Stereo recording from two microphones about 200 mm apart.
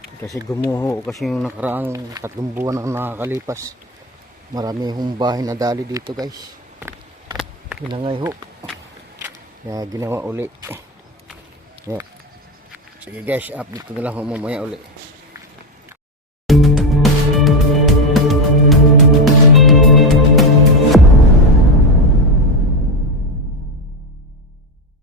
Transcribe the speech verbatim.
Kasi gumuho kasi yung nakaraang tatlong buwan ang nakakalipas. Marami yung bahay na dali dito guys. Pinangay ho. Kaya ginawa uli. Kaya, sige guys, update ko na lang mamaya uli.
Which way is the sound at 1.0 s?
Centre (ahead or behind).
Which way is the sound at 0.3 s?
15° left (ahead or behind).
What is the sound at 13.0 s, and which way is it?
Speech, 10° right (ahead or behind).